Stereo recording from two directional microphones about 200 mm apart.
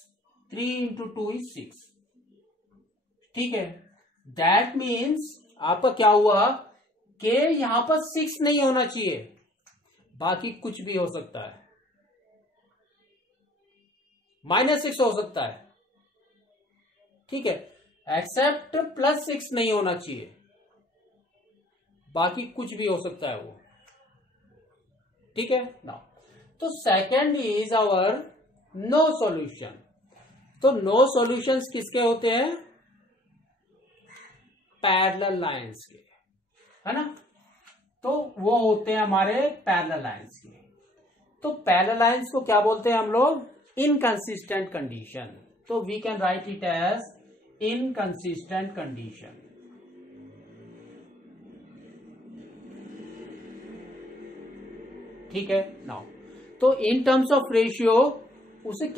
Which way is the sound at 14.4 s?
25° left (ahead or behind).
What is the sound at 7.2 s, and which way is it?
A woman's voice, 15° left (ahead or behind).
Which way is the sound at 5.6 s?
25° left (ahead or behind).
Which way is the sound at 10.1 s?
20° left (ahead or behind).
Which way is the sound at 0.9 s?
20° left (ahead or behind).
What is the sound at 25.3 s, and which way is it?
Speech, 25° left (ahead or behind).